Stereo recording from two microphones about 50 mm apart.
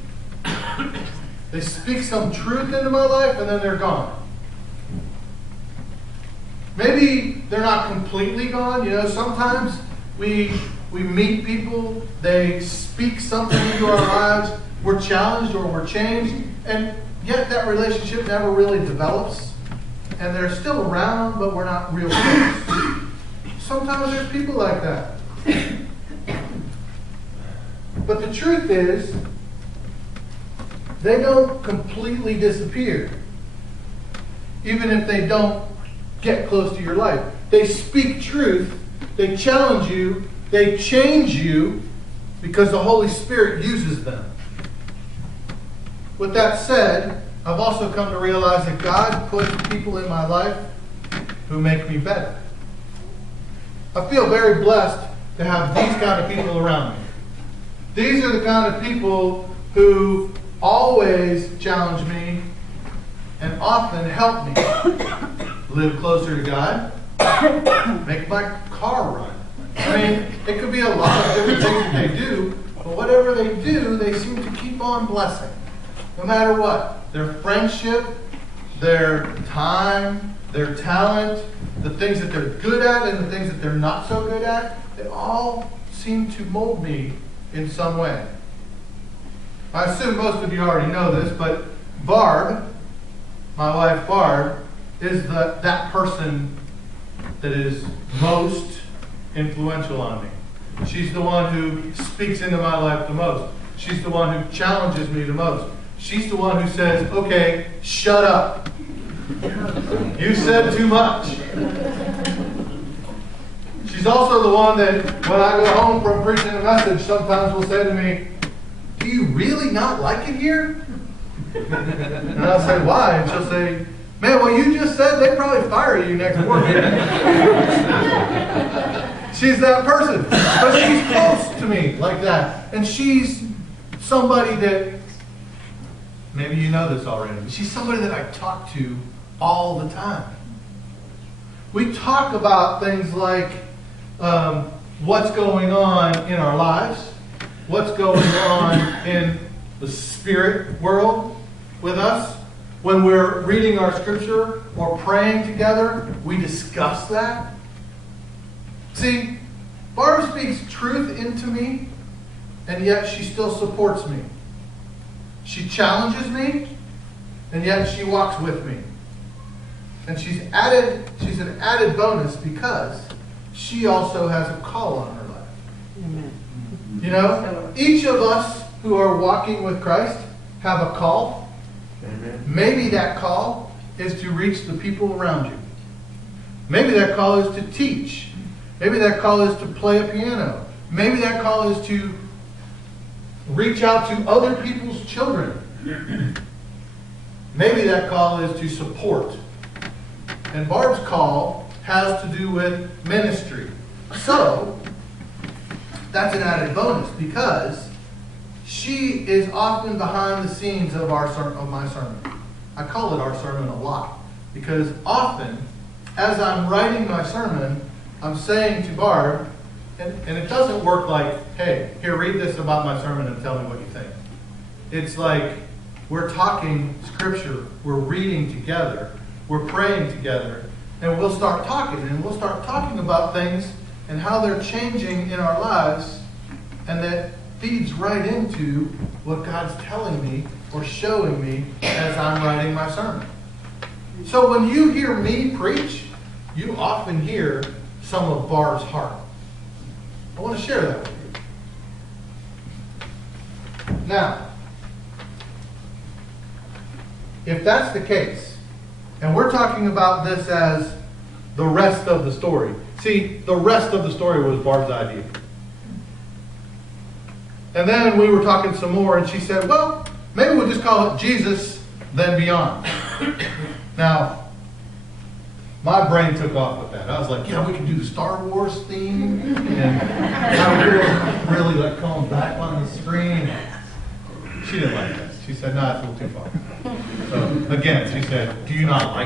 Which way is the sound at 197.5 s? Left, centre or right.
Centre.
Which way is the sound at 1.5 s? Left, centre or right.
Centre.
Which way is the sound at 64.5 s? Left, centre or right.
Left.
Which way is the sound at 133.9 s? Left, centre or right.
Centre.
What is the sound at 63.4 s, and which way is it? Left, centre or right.
Speech, centre.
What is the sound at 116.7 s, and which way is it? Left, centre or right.
A man's voice, centre.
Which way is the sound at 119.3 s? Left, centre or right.
Centre.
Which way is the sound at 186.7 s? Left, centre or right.
Centre.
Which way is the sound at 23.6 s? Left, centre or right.
Centre.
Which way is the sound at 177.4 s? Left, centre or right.
Centre.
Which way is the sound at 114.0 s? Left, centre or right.
Centre.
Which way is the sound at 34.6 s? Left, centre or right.
Centre.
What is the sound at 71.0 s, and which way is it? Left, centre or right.
Speech, right.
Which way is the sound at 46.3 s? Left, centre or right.
Centre.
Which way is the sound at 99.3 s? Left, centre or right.
Centre.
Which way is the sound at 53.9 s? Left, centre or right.
Centre.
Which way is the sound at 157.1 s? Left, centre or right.
Centre.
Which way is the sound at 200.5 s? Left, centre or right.
Centre.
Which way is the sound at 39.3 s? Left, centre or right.
Centre.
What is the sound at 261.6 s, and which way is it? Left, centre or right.
A man's voice, centre.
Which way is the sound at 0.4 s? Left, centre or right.
Centre.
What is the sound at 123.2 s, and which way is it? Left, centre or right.
A man's voice, centre.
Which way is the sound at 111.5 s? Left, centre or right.
Centre.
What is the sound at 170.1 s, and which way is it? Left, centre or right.
A man's voice, centre.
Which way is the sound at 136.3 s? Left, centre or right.
Centre.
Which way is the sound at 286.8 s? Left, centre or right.
Centre.